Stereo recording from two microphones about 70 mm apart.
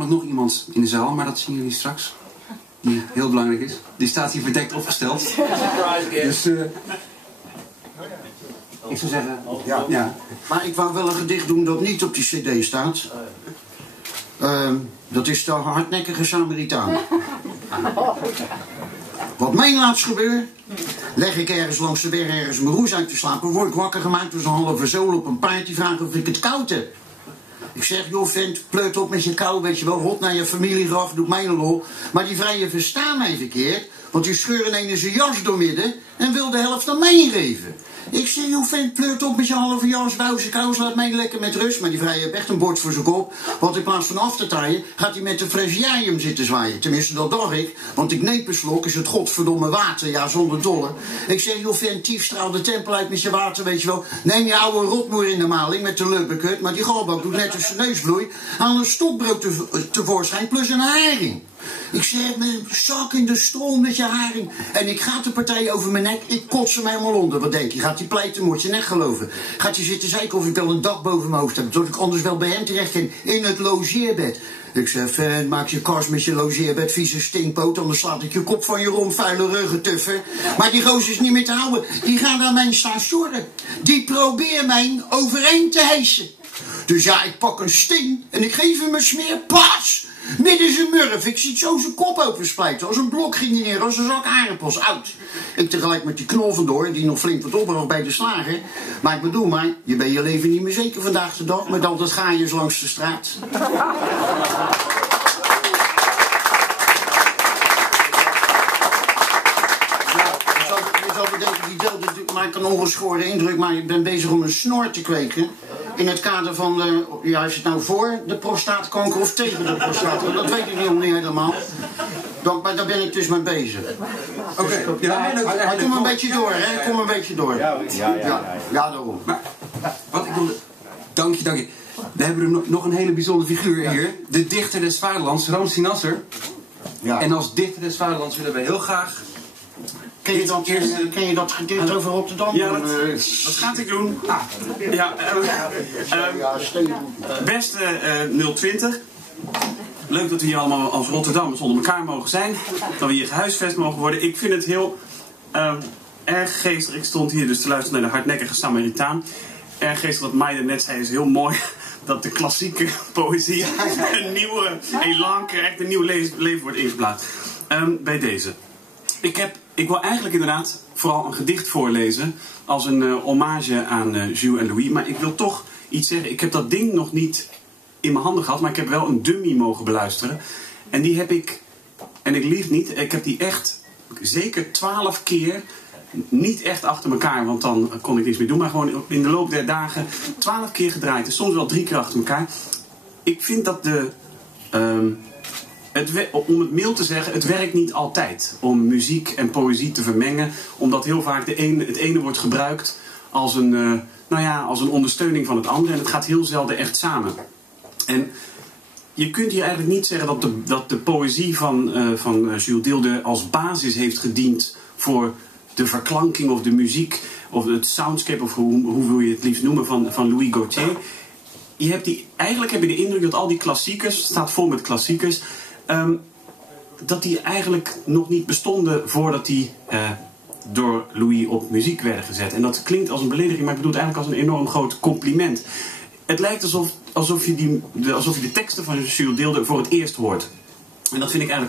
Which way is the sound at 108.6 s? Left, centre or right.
Right.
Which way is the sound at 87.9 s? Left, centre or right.
Right.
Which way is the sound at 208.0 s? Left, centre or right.
Right.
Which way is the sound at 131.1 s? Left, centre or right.
Right.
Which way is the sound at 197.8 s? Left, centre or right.
Right.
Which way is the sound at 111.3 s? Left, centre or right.
Right.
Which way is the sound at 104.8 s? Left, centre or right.
Right.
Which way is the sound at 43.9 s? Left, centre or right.
Right.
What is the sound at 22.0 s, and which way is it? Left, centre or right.
Speech, right.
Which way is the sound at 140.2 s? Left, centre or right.
Right.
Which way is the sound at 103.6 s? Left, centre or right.
Centre.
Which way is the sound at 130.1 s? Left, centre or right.
Right.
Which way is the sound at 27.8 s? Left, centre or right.
Right.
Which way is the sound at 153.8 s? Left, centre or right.
Right.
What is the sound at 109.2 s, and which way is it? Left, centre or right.
Applause, right.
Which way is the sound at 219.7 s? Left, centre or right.
Right.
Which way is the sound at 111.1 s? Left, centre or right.
Right.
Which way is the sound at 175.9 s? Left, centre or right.
Right.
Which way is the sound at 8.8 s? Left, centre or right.
Right.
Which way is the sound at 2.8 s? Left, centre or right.
Right.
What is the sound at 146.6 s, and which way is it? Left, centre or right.
Speech, centre.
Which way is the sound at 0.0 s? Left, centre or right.
Right.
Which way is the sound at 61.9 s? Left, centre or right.
Right.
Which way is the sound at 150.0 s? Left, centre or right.
Right.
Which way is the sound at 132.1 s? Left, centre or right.
Right.